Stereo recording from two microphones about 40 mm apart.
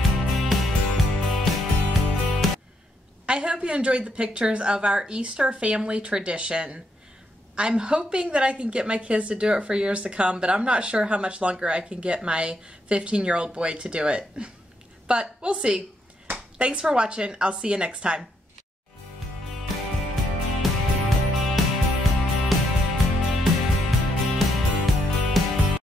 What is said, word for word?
I hope you enjoyed the pictures of our Easter family tradition. I'm hoping that I can get my kids to do it for years to come, but I'm not sure how much longer I can get my fifteen year old boy to do it. But we'll see. Thanks for watching. I'll see you next time.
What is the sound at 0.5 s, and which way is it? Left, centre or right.
Music, centre.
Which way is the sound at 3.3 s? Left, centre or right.
Right.